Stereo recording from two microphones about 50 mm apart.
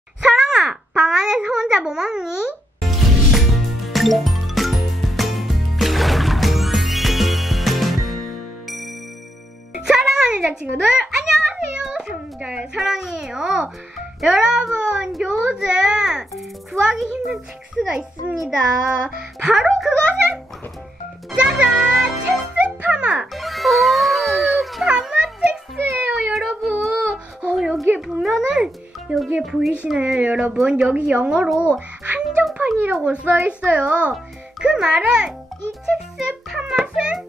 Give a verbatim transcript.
사랑아, 방 안에서 혼자 뭐 먹니? 사랑하는 자 친구들, 안녕하세요. 성자의 사랑이에요. 여러분, 요즘 구하기 힘든 첵스가 있습니다. 바로 그것은 짜잔! 첵스 파마! 오, 파마 첵스예요, 여러분. 어, 여기에 보면은 여기에 보이시나요, 여러분? 여기 영어로 한정판이라고 써있어요. 그 말은 이 첵스 파맛은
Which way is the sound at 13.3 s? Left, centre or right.
Centre.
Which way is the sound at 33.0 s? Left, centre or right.
Right.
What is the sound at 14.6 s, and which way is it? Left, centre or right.
A child's voice, centre.